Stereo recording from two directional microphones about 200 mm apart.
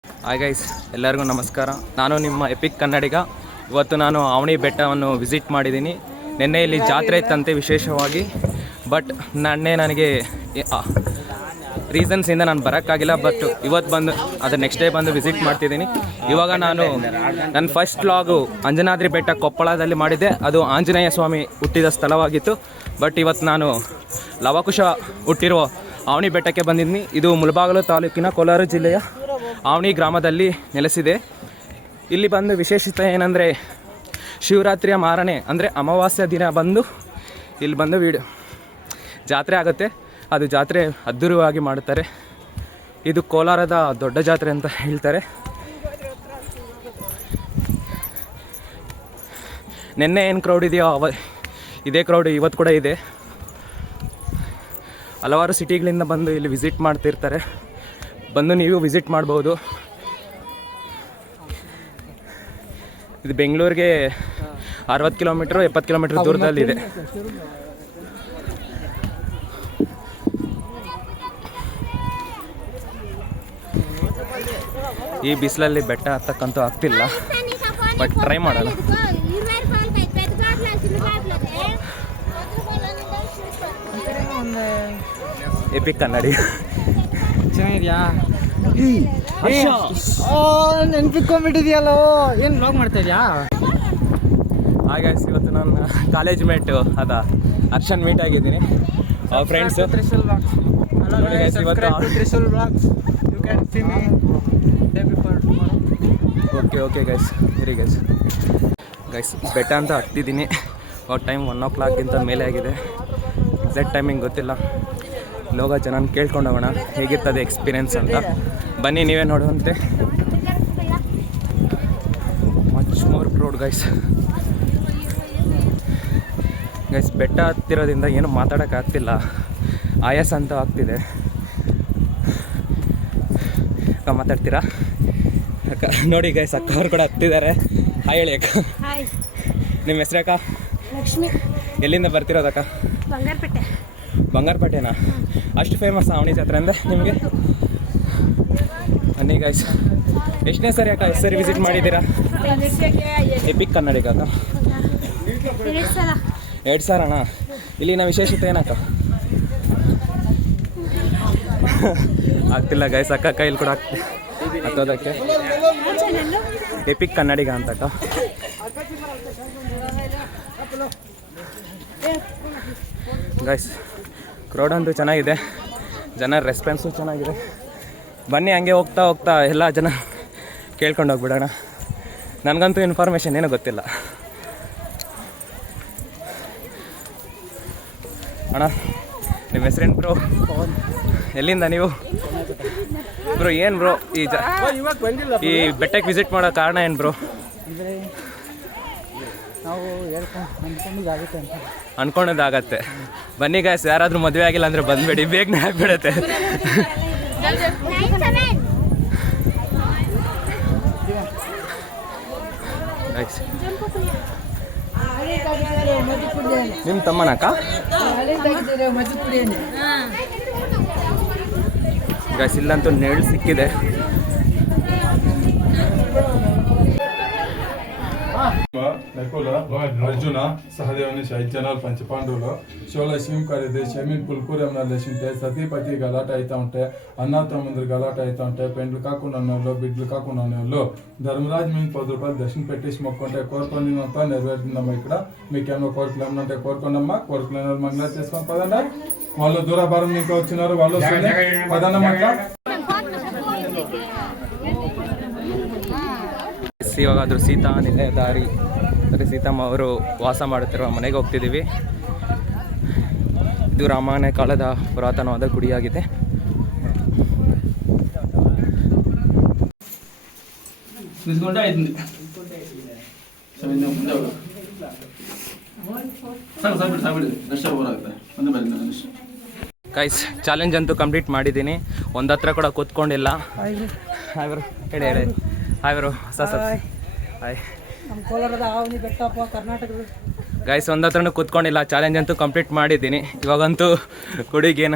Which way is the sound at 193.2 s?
5° right (ahead or behind).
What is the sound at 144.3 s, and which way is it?
Speech, 35° right (ahead or behind).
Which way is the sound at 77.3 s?
50° right (ahead or behind).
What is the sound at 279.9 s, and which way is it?
Speech, centre (ahead or behind).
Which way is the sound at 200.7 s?
15° right (ahead or behind).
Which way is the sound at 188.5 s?
15° right (ahead or behind).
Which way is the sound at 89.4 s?
35° right (ahead or behind).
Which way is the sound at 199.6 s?
15° right (ahead or behind).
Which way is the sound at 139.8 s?
35° right (ahead or behind).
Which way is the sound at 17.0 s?
60° right (ahead or behind).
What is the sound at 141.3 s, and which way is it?
Speech, 35° right (ahead or behind).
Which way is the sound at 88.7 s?
15° right (ahead or behind).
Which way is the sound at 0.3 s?
Centre (ahead or behind).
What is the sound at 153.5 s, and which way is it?
Speech, 25° right (ahead or behind).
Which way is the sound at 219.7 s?
60° right (ahead or behind).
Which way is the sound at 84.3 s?
20° left (ahead or behind).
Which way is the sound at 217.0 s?
10° right (ahead or behind).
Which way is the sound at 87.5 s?
35° left (ahead or behind).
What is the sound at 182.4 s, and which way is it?
Speech, 10° right (ahead or behind).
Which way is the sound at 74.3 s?
10° right (ahead or behind).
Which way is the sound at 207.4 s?
Centre (ahead or behind).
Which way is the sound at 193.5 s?
5° left (ahead or behind).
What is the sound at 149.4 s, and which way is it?
Speech, 20° right (ahead or behind).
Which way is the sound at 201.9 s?
5° left (ahead or behind).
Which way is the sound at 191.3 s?
5° left (ahead or behind).